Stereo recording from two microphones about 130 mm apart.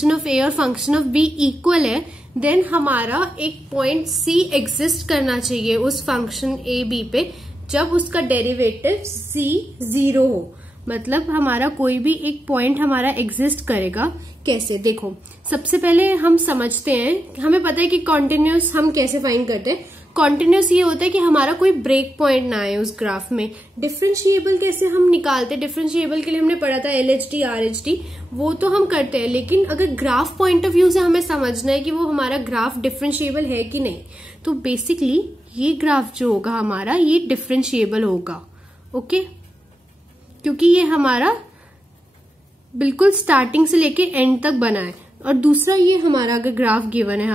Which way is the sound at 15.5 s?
10° right (ahead or behind).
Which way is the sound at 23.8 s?
25° right (ahead or behind).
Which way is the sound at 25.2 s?
5° right (ahead or behind).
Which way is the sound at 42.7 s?
10° right (ahead or behind).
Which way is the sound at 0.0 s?
5° right (ahead or behind).